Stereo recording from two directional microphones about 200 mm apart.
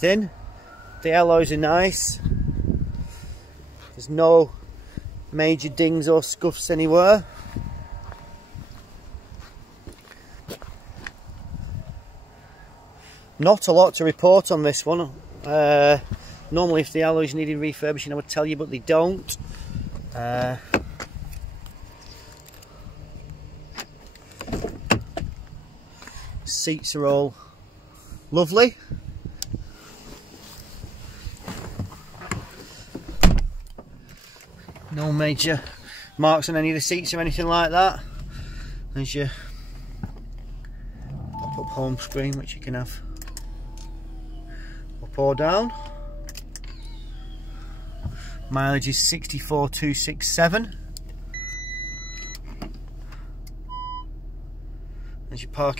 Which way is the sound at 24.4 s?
35° left (ahead or behind).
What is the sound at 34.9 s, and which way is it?
Boat, centre (ahead or behind).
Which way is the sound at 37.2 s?
Centre (ahead or behind).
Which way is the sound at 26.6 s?
20° right (ahead or behind).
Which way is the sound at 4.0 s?
15° right (ahead or behind).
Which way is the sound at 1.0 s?
5° right (ahead or behind).